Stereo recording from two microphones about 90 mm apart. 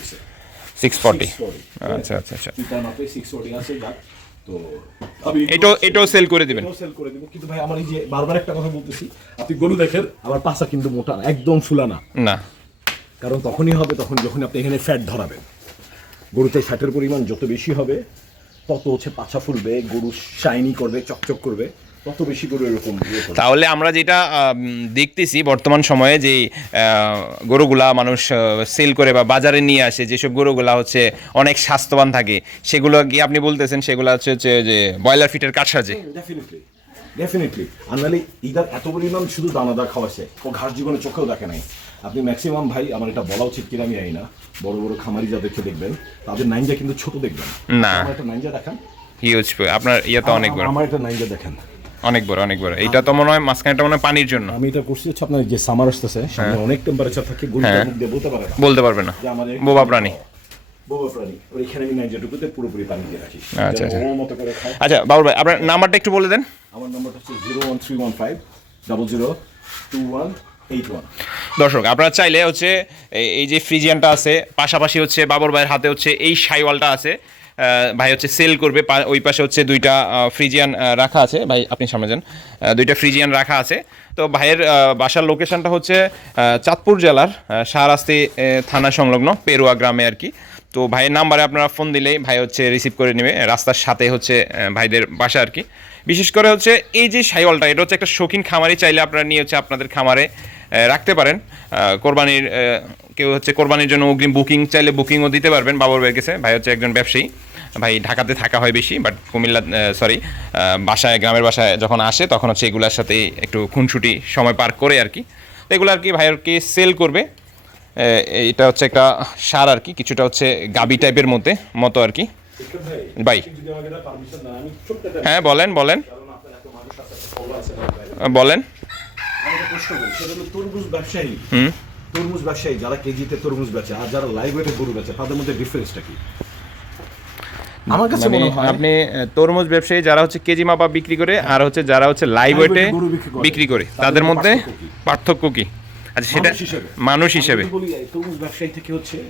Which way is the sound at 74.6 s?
5° right (ahead or behind).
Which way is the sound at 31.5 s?
30° right (ahead or behind).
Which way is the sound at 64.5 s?
20° right (ahead or behind).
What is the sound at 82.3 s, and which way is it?
Speech, 60° right (ahead or behind).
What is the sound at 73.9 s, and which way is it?
Speech, 20° left (ahead or behind).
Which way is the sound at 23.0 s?
10° right (ahead or behind).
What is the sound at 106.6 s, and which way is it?
Speech, 20° right (ahead or behind).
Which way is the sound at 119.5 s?
20° right (ahead or behind).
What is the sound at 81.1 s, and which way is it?
Speech, 90° right.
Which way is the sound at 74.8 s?
15° right (ahead or behind).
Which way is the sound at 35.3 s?
20° right (ahead or behind).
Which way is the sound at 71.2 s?
10° right (ahead or behind).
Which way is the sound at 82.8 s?
30° right (ahead or behind).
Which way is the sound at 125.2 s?
25° right (ahead or behind).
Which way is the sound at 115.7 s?
30° right (ahead or behind).